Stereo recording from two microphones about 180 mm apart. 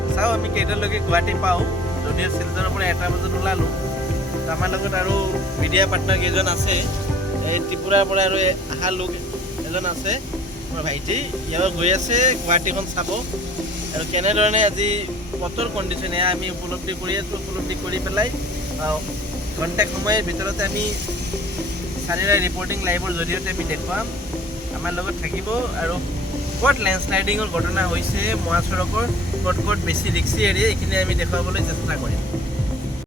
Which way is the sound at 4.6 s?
15° right (ahead or behind).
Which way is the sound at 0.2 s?
10° right (ahead or behind).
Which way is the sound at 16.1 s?
30° right (ahead or behind).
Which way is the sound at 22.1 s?
15° right (ahead or behind).